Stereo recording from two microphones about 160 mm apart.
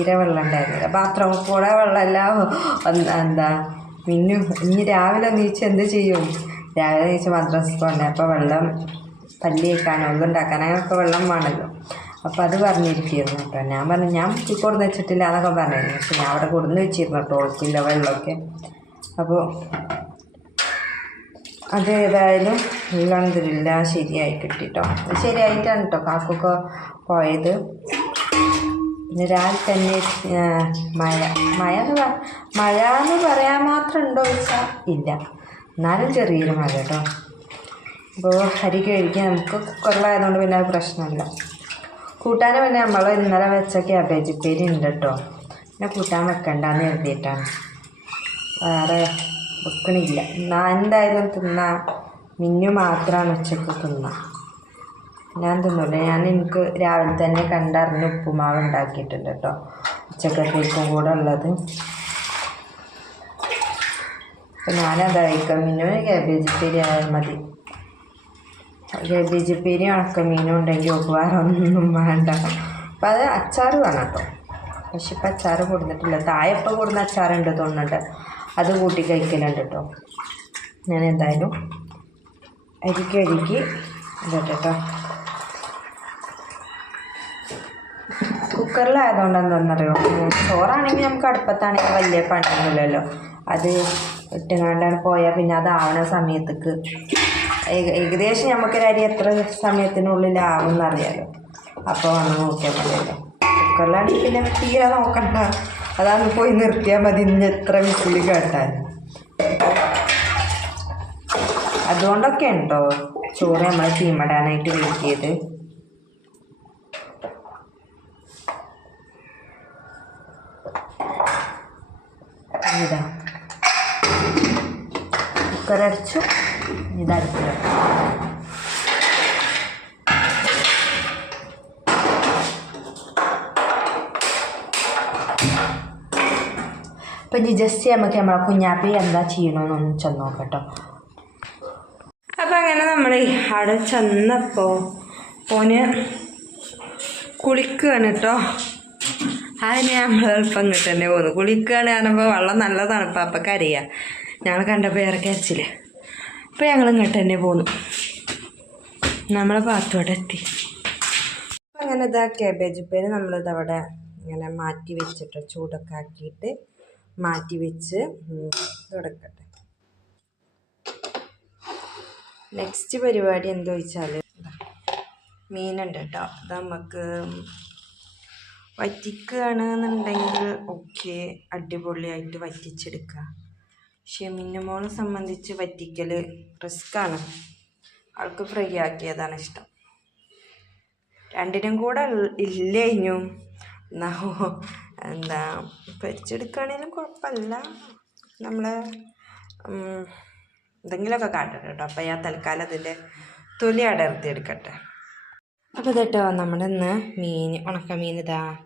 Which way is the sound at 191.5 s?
5° left (ahead or behind).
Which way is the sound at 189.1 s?
10° right (ahead or behind).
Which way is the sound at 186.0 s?
Centre (ahead or behind).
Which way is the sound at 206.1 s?
25° left (ahead or behind).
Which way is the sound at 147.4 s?
15° right (ahead or behind).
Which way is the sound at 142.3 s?
5° left (ahead or behind).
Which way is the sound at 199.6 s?
5° right (ahead or behind).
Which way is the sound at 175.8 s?
10° right (ahead or behind).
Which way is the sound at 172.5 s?
15° right (ahead or behind).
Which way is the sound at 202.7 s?
10° left (ahead or behind).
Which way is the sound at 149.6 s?
Centre (ahead or behind).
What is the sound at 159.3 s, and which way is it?
A man's voice, 5° right (ahead or behind).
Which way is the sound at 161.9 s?
20° right (ahead or behind).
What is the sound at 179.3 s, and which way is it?
Speech, 5° right (ahead or behind).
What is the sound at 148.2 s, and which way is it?
A man's voice, centre (ahead or behind).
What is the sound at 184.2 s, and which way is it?
Speech, 5° right (ahead or behind).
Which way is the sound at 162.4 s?
15° right (ahead or behind).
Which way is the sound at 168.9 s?
30° right (ahead or behind).